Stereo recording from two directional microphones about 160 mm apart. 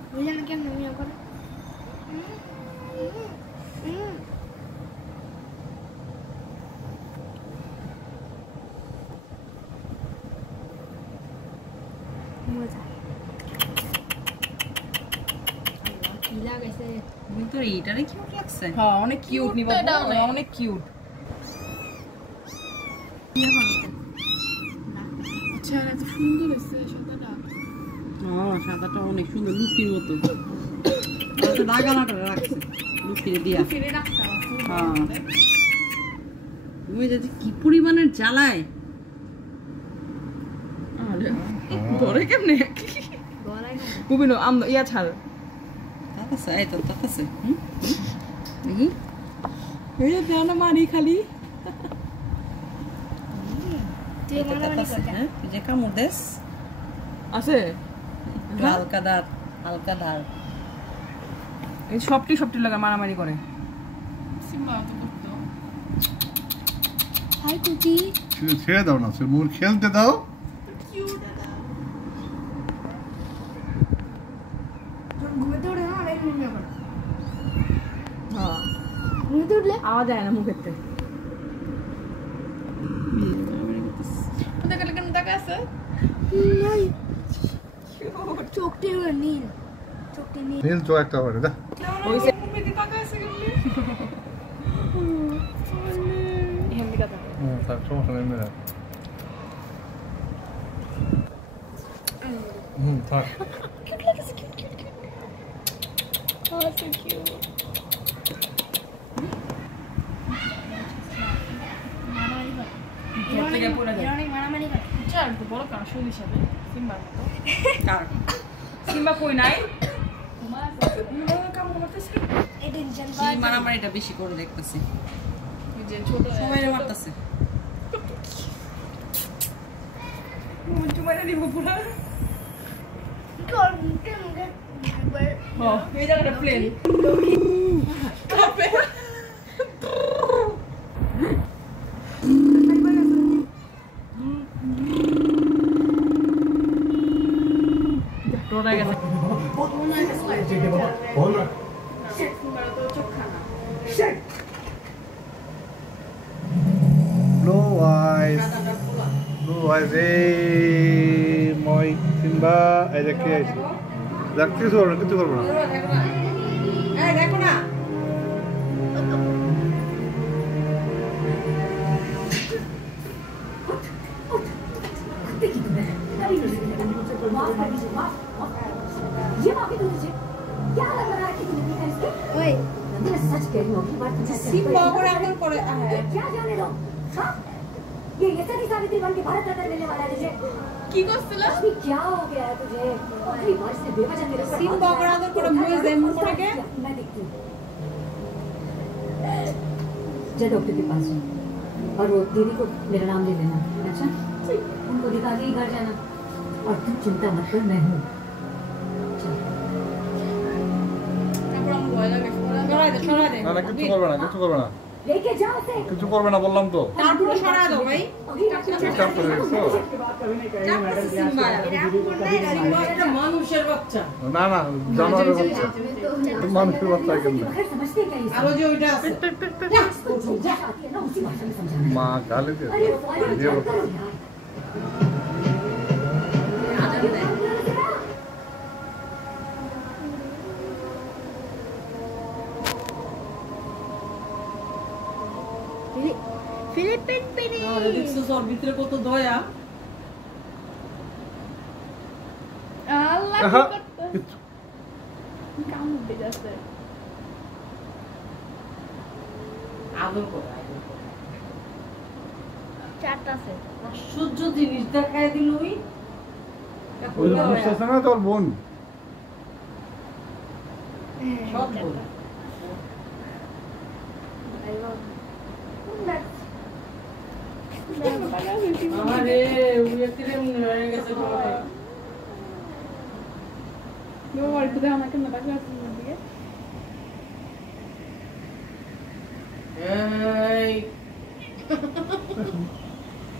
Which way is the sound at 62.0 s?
10° left (ahead or behind).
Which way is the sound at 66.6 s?
15° left (ahead or behind).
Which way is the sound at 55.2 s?
60° left (ahead or behind).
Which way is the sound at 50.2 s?
50° left (ahead or behind).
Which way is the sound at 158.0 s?
10° left (ahead or behind).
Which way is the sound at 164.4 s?
Centre (ahead or behind).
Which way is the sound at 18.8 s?
50° left (ahead or behind).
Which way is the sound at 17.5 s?
80° left.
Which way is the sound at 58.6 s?
65° left (ahead or behind).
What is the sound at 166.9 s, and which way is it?
Music, 55° right (ahead or behind).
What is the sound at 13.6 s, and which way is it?
Rodents, 10° right (ahead or behind).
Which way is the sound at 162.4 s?
10° right (ahead or behind).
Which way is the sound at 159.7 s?
10° left (ahead or behind).